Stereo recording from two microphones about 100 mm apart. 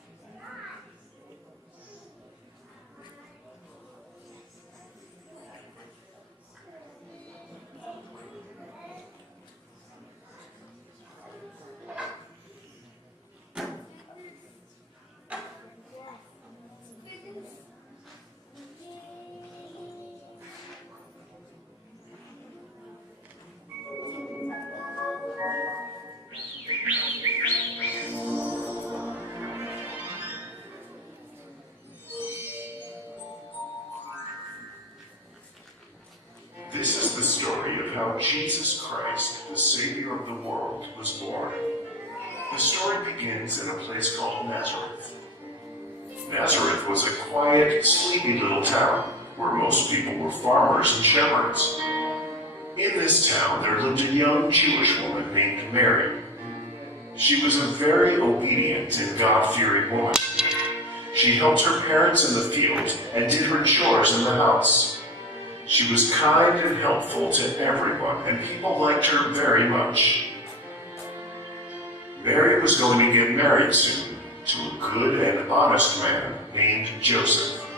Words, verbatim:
This is the story of how Jesus Christ, the Savior of the world, was born. The story begins in a place called Nazareth. Nazareth was a quiet, sleepy little town where most people were farmers and shepherds. In this town there lived a young Jewish woman named Mary. She was a very obedient and God-fearing woman. She helped her parents in the field and did her chores in the house. She was kind and helpful to everyone, and people liked her very much. Mary was going to get married soon to a good and honest man named Joseph.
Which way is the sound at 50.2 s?
15° right (ahead or behind).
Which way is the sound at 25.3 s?
15° right (ahead or behind).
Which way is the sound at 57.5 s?
15° right (ahead or behind).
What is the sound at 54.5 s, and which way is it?
Speech, 20° right (ahead or behind).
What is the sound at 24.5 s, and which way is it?
Music, 5° left (ahead or behind).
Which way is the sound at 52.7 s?
20° right (ahead or behind).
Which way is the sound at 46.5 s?
15° right (ahead or behind).